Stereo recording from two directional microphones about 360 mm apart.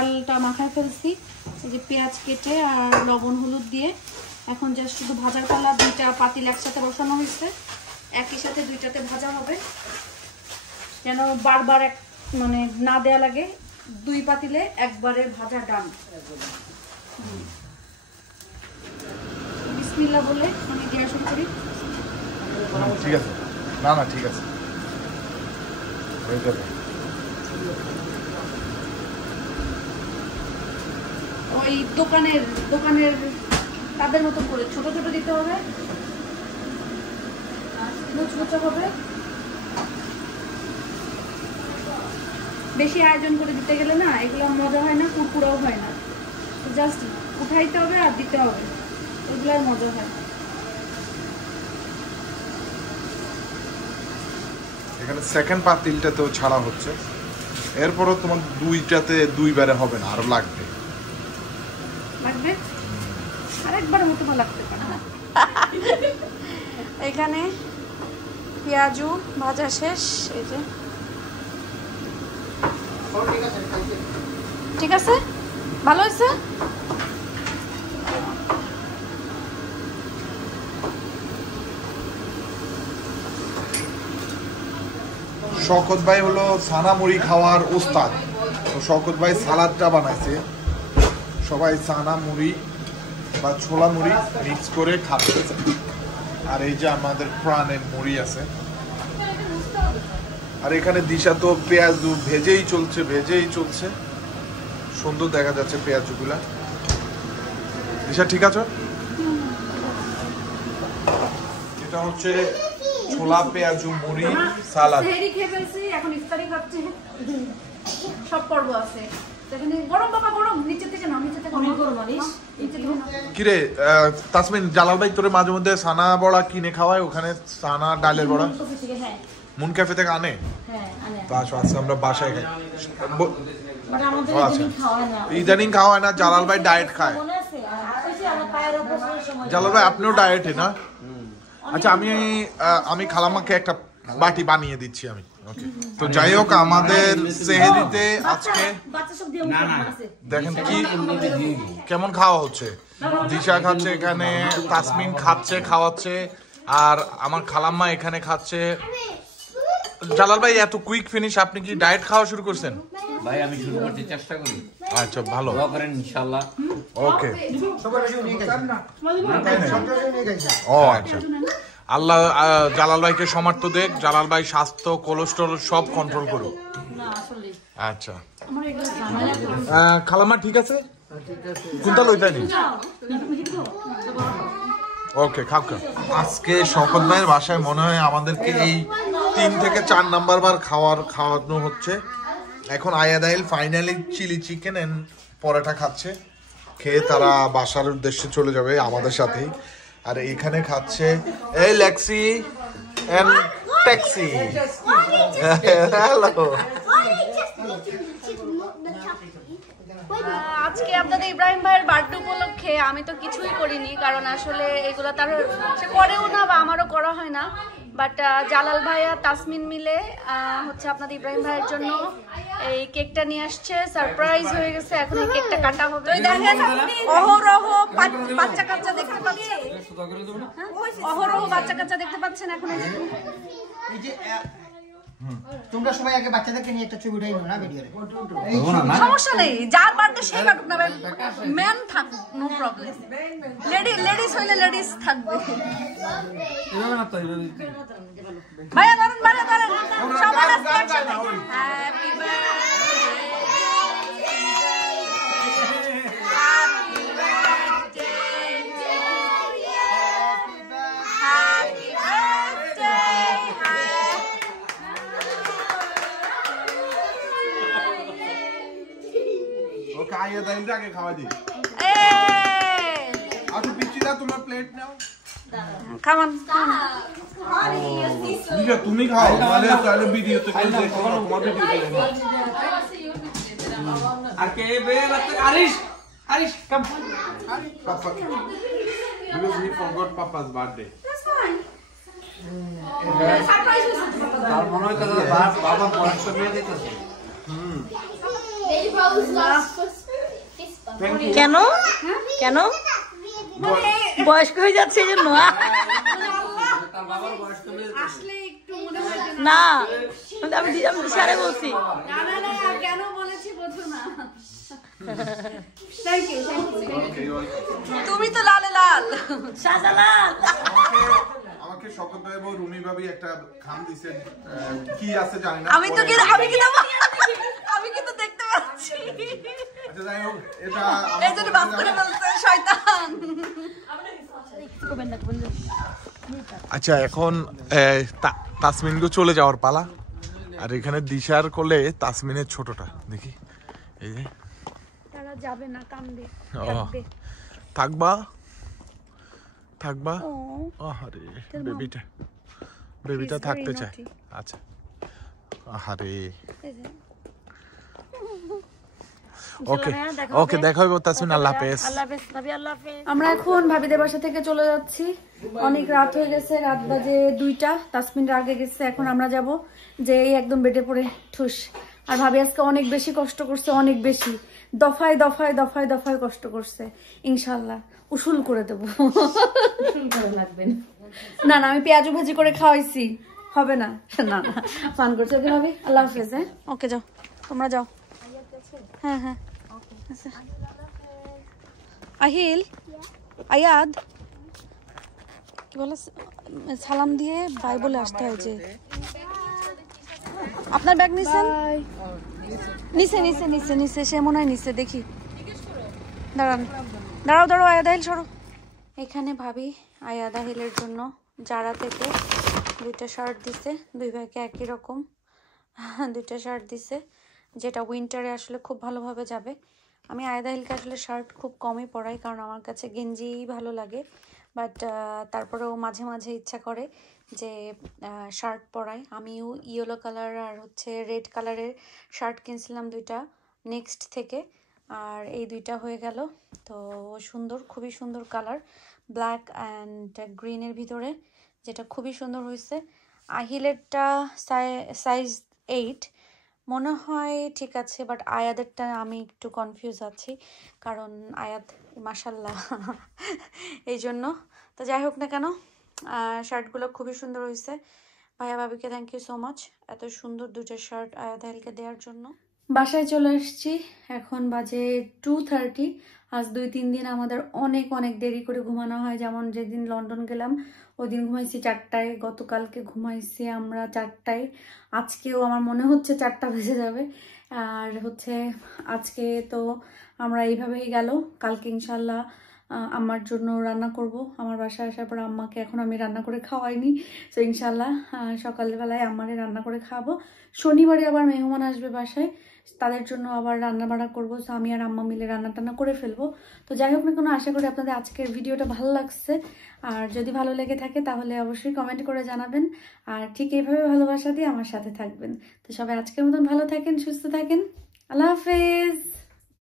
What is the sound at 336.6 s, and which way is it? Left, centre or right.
Speech, centre.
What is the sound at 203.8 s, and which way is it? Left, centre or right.
A man's voice, centre.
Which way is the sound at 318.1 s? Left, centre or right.
Centre.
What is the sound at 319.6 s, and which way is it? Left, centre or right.
A woman's voice, right.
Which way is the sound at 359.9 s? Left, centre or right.
Centre.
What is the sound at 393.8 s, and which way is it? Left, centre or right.
A woman's voice, centre.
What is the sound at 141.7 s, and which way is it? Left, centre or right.
Speech, centre.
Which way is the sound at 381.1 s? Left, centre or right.
Centre.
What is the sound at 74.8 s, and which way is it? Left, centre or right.
A man's voice, centre.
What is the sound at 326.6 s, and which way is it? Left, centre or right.
Chuckle, centre.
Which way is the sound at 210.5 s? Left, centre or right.
Centre.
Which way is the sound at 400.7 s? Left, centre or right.
Centre.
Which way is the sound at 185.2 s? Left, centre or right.
Centre.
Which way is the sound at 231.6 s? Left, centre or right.
Centre.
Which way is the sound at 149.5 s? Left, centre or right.
Left.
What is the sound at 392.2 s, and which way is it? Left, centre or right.
Speech, centre.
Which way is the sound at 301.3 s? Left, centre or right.
Centre.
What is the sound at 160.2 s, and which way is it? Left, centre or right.
Speech, centre.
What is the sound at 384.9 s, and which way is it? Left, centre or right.
A woman's voice, centre.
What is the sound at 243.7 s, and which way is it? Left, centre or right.
A woman's voice, centre.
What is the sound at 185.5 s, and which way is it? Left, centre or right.
A man's voice, centre.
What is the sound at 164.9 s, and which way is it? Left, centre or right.
Speech, centre.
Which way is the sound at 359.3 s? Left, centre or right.
Centre.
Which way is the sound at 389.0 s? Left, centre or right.
Centre.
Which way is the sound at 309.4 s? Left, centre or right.
Centre.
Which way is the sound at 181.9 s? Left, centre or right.
Centre.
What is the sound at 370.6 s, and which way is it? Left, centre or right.
Speech, centre.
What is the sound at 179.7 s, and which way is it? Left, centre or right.
Speech, centre.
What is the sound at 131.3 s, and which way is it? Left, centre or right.
A man's voice, centre.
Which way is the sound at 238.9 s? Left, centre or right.
Centre.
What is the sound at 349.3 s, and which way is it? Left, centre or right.
Speech, centre.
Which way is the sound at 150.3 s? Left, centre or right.
Centre.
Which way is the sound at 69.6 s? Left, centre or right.
Centre.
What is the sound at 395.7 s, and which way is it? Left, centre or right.
A woman's voice, centre.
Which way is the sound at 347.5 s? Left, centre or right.
Centre.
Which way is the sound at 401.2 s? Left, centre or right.
Centre.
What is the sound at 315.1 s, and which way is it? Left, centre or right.
Speech, centre.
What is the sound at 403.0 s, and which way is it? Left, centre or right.
A woman's voice, centre.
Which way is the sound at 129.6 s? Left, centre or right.
Centre.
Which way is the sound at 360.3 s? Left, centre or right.
Centre.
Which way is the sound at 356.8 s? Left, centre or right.
Right.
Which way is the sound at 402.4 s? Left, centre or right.
Right.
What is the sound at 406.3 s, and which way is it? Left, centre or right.
Speech, centre.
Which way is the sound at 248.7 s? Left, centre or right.
Centre.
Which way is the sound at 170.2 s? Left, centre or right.
Centre.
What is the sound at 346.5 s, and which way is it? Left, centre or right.
Speech, centre.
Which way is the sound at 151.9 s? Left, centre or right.
Centre.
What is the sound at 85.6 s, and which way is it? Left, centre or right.
A man's voice, centre.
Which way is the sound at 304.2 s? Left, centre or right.
Centre.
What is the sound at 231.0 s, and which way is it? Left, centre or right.
A woman's voice, centre.